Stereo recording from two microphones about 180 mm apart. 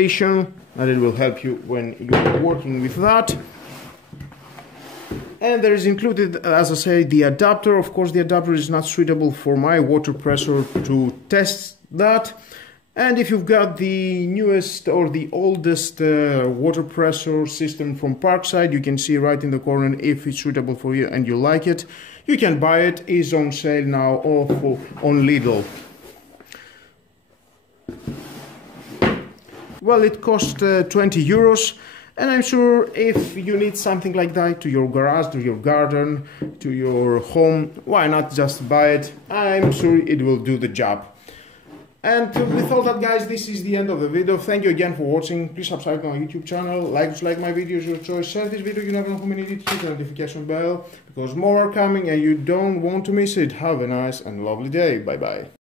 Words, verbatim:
and it will help you when you're working with that. And there is included, as I say, the adapter. Of course, the adapter is not suitable for my water pressure to test that. And if you've got the newest or the oldest uh, water pressure system from Parkside, you can see right in the corner if it's suitable for you and you like it. You can buy it. It's on sale now or on Lidl. Well, it cost uh, twenty euros. And I'm sure if you need something like that to your garage, to your garden, to your home, why not just buy it? I'm sure it will do the job. And with all that, guys, this is the end of the video. Thank you again for watching. Please subscribe to my YouTube channel, like, dislike my videos, your choice. Share this video, you never know who may need it. Hit the notification bell because more are coming and you don't want to miss it. Have a nice and lovely day. Bye bye.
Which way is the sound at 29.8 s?
55° left (ahead or behind).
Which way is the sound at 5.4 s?
55° left (ahead or behind).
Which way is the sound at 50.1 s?
40° left (ahead or behind).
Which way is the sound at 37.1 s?
55° left (ahead or behind).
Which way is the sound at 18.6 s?
55° left (ahead or behind).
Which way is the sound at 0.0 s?
50° left (ahead or behind).